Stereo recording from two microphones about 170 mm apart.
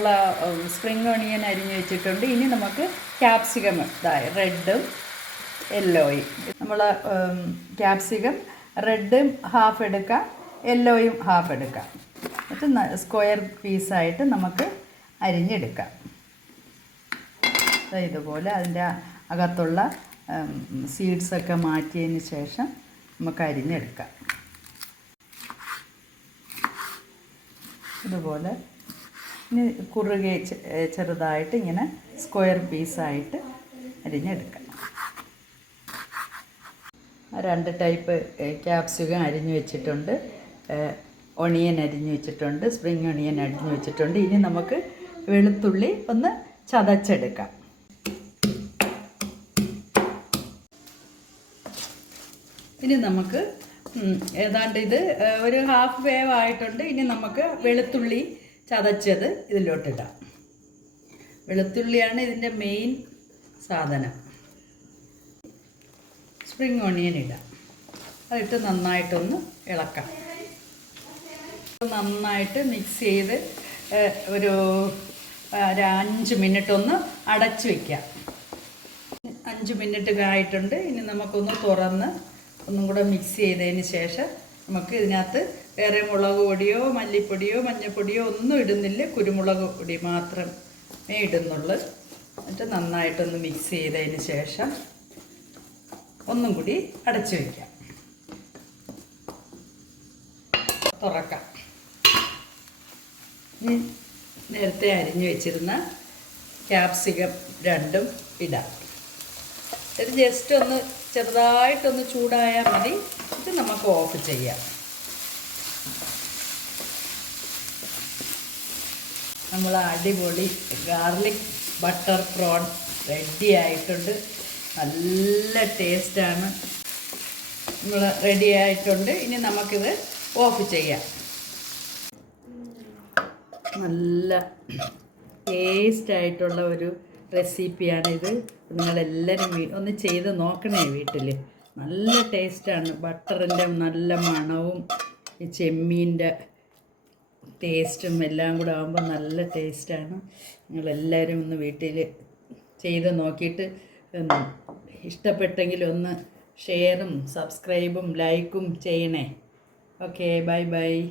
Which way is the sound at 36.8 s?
5° right (ahead or behind).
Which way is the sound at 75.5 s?
50° left (ahead or behind).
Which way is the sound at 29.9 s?
10° right (ahead or behind).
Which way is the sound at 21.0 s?
10° right (ahead or behind).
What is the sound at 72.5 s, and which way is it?
Stir, 45° left (ahead or behind).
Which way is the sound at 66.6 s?
55° left (ahead or behind).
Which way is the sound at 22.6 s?
Centre (ahead or behind).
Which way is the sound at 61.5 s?
60° left (ahead or behind).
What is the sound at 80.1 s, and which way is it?
A woman's voice, 60° left (ahead or behind).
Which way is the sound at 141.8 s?
60° right (ahead or behind).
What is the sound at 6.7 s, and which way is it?
Speech, 10° right (ahead or behind).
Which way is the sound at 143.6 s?
65° right (ahead or behind).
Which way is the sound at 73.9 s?
50° left (ahead or behind).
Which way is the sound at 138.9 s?
65° right (ahead or behind).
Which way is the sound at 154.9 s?
45° right (ahead or behind).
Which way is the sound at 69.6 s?
65° left (ahead or behind).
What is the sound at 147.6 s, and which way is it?
Speech, 55° right (ahead or behind).